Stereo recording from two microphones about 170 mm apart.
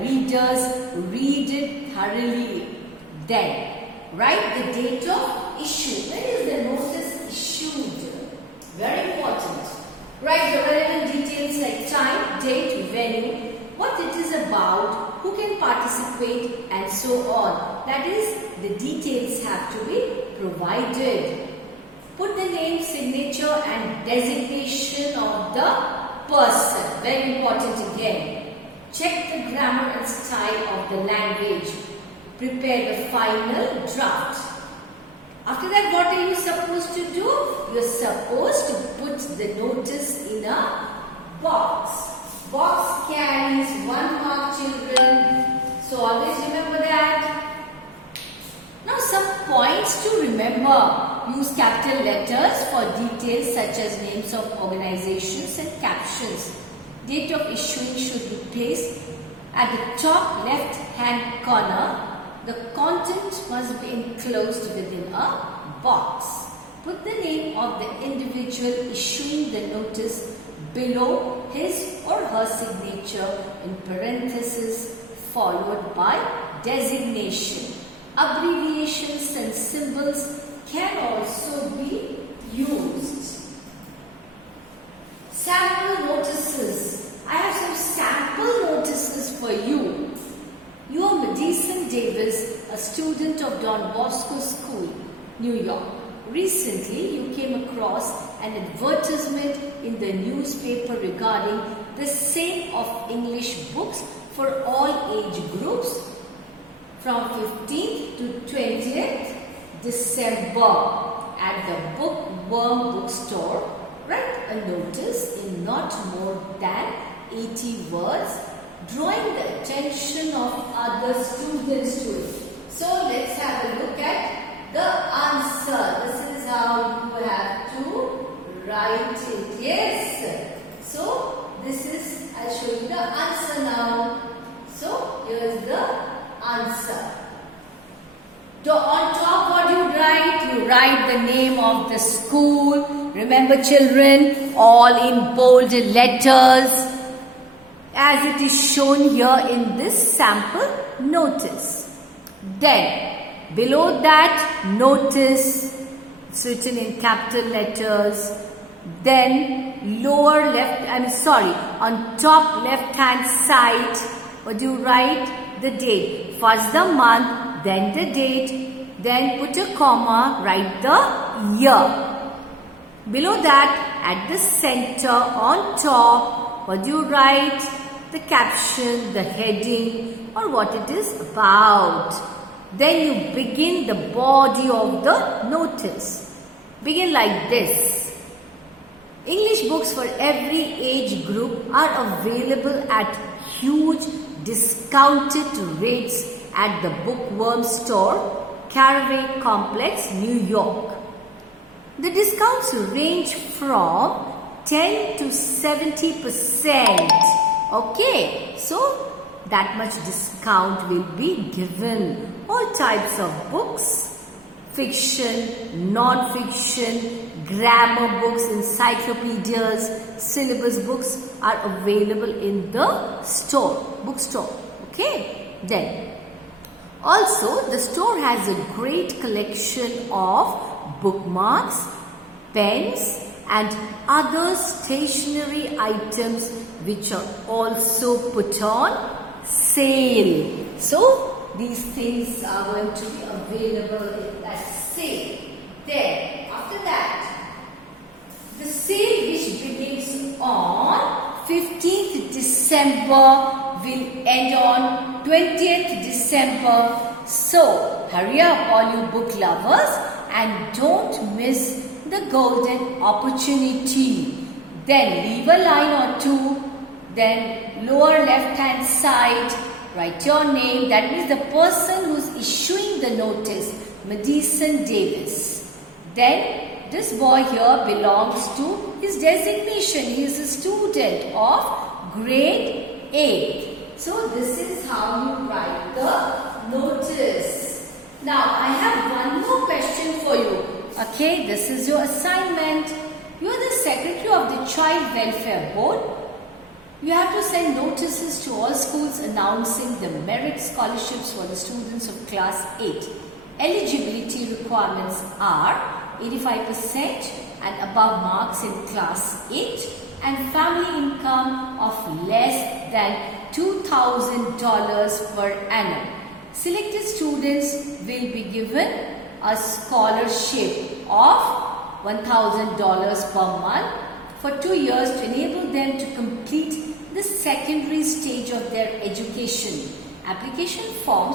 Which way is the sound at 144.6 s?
10° right (ahead or behind).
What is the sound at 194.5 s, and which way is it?
A woman's voice, 15° right (ahead or behind).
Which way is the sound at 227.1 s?
15° right (ahead or behind).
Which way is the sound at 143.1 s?
60° right (ahead or behind).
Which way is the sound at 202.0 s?
15° right (ahead or behind).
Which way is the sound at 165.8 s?
10° right (ahead or behind).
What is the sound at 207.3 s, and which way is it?
A woman's voice, 15° right (ahead or behind).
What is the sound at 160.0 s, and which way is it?
A woman's voice, 15° right (ahead or behind).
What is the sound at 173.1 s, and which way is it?
A woman's voice, 10° right (ahead or behind).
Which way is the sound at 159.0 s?
15° right (ahead or behind).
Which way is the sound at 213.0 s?
10° right (ahead or behind).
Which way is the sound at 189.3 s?
15° right (ahead or behind).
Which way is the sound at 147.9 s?
15° right (ahead or behind).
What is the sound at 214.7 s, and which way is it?
A woman's voice, 15° right (ahead or behind).